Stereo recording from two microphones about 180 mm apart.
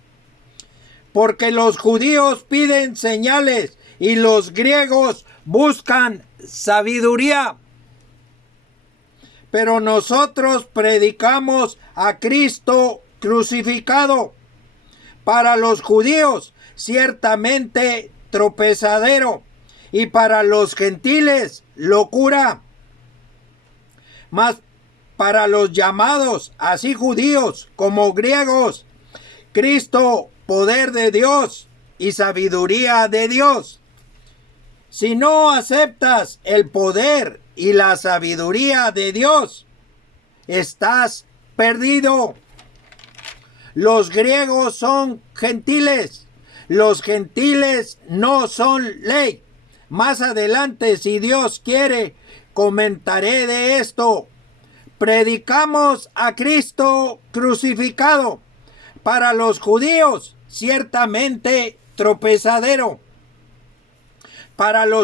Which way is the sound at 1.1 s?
25° left (ahead or behind).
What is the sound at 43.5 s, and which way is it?
A man's voice, 25° left (ahead or behind).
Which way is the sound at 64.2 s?
25° left (ahead or behind).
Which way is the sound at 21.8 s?
20° left (ahead or behind).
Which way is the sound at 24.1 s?
25° left (ahead or behind).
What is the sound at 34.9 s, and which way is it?
A man's voice, 25° left (ahead or behind).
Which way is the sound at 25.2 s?
25° left (ahead or behind).